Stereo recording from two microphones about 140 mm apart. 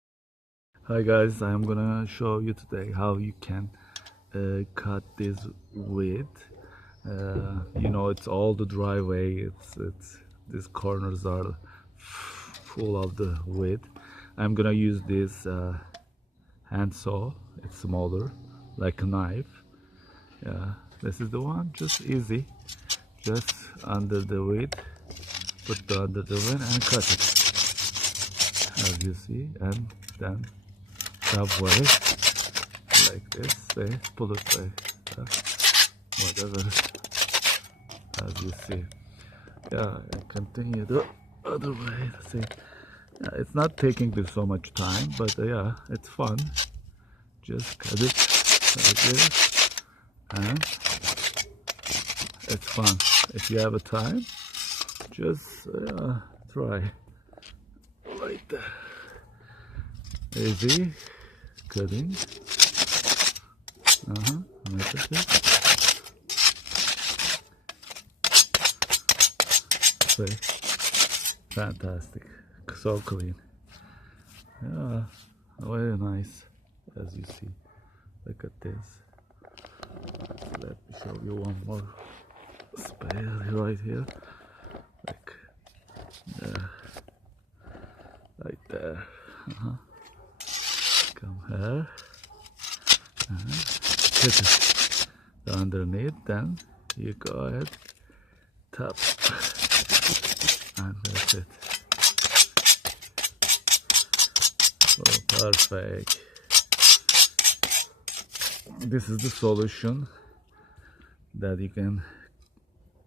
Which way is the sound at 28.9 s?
15° right (ahead or behind).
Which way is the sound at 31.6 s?
5° right (ahead or behind).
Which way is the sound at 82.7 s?
10° right (ahead or behind).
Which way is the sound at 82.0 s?
65° right (ahead or behind).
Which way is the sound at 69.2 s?
55° right (ahead or behind).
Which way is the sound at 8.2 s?
5° left (ahead or behind).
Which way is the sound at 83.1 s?
20° right (ahead or behind).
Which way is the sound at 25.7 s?
5° left (ahead or behind).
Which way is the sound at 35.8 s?
50° right (ahead or behind).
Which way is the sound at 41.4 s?
5° right (ahead or behind).